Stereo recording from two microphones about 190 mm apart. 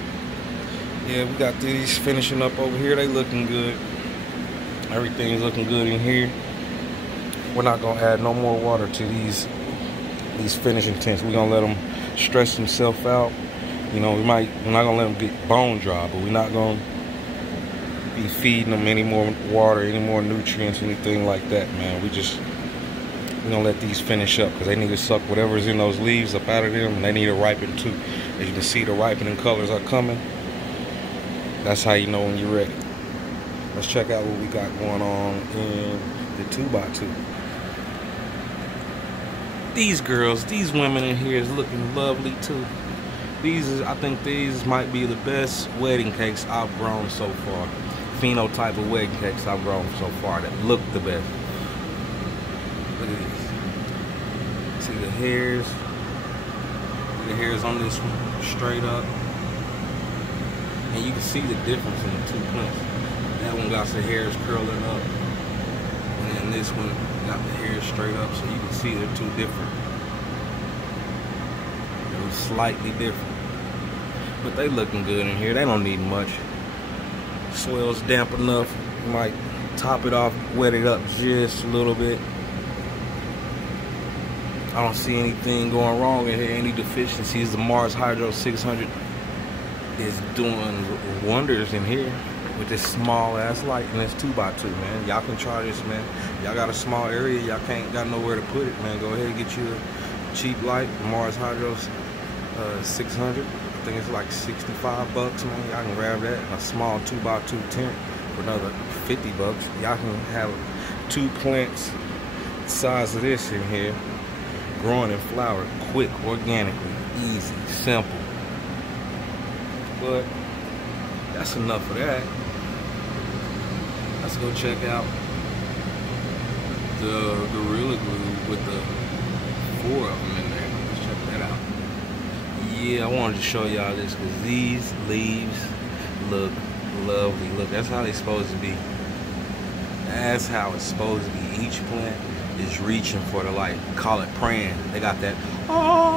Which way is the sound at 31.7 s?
10° left (ahead or behind).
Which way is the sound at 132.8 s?
Centre (ahead or behind).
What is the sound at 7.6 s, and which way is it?
Speech, centre (ahead or behind).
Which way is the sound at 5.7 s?
10° left (ahead or behind).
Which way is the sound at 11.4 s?
5° left (ahead or behind).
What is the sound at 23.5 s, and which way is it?
Speech, 5° left (ahead or behind).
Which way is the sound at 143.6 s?
Centre (ahead or behind).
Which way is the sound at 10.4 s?
20° left (ahead or behind).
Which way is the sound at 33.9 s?
10° right (ahead or behind).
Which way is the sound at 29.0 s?
5° right (ahead or behind).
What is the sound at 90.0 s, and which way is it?
Speech, 10° left (ahead or behind).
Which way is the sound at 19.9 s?
10° left (ahead or behind).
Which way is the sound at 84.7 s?
15° left (ahead or behind).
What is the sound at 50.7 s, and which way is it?
Speech, 10° left (ahead or behind).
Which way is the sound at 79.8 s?
15° left (ahead or behind).